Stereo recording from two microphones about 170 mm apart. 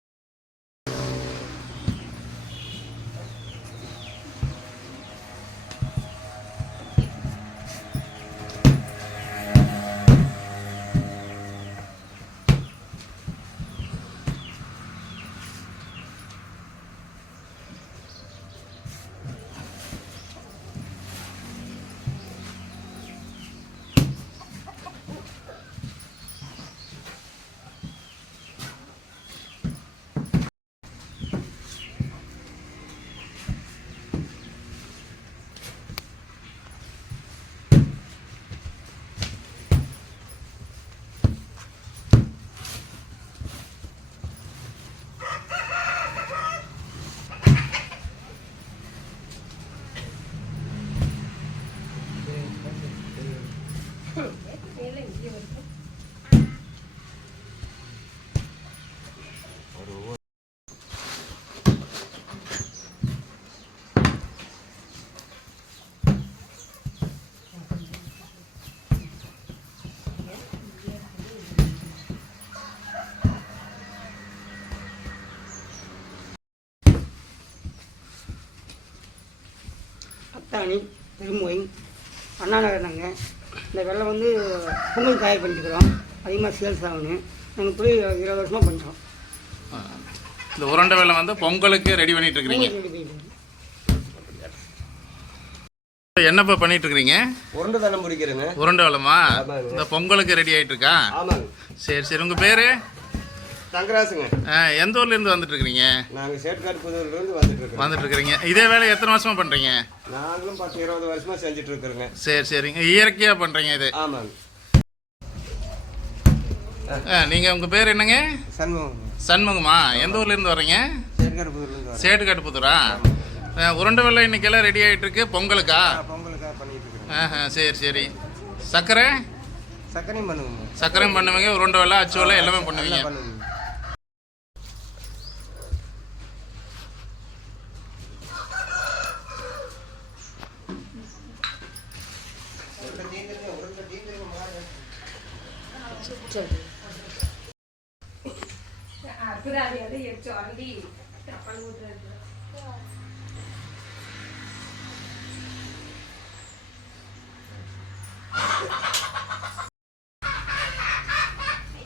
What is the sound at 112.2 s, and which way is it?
A man's voice, centre (ahead or behind).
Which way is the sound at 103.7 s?
15° right (ahead or behind).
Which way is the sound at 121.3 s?
25° right (ahead or behind).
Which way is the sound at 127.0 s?
5° left (ahead or behind).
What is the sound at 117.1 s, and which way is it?
A man's voice, centre (ahead or behind).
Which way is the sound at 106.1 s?
20° right (ahead or behind).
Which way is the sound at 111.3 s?
20° right (ahead or behind).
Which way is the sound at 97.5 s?
20° right (ahead or behind).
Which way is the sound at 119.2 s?
5° left (ahead or behind).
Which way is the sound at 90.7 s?
5° left (ahead or behind).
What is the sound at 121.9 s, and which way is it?
A man's voice, 5° left (ahead or behind).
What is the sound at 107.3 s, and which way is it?
A man's voice, centre (ahead or behind).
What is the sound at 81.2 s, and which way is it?
Speech, 20° right (ahead or behind).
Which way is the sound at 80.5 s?
15° right (ahead or behind).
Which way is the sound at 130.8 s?
5° left (ahead or behind).